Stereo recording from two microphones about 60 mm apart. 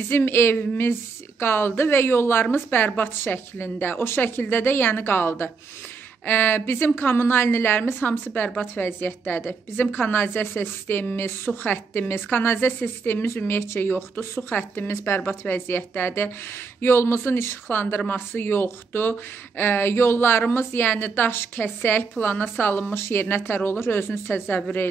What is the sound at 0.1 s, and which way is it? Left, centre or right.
A woman's voice, left.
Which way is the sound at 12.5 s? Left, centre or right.
Left.